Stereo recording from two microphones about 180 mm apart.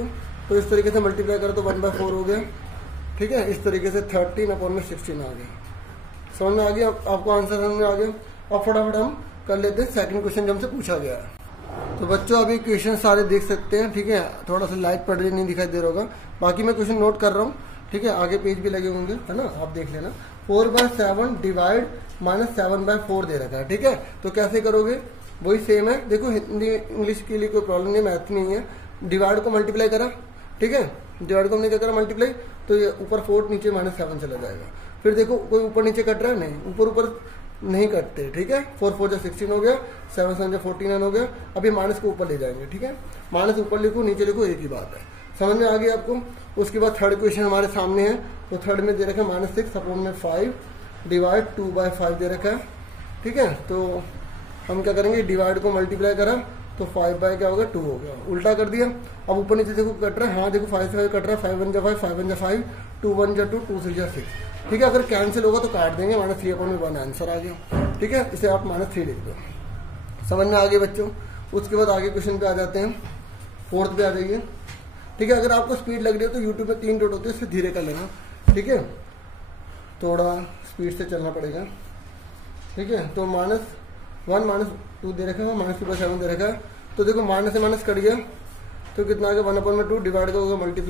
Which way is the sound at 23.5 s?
65° left (ahead or behind).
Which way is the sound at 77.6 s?
65° left (ahead or behind).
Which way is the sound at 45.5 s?
75° left (ahead or behind).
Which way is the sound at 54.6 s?
60° left (ahead or behind).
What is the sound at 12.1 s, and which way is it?
Speech, 60° left (ahead or behind).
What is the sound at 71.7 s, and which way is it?
A man's voice, 75° left (ahead or behind).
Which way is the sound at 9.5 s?
55° left (ahead or behind).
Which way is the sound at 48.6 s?
75° left (ahead or behind).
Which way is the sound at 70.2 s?
60° left (ahead or behind).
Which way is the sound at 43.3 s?
70° left (ahead or behind).